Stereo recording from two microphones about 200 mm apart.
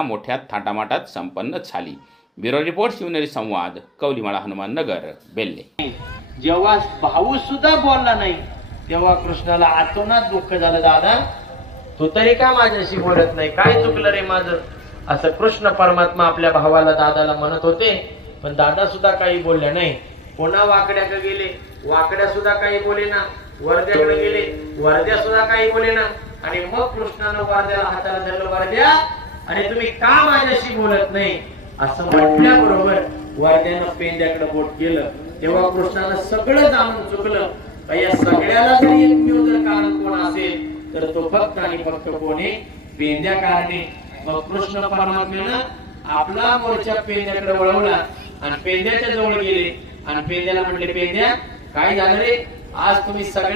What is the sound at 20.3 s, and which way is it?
A man's voice, 45° left (ahead or behind).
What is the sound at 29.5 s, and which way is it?
A man's voice, 65° left (ahead or behind).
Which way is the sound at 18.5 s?
30° left (ahead or behind).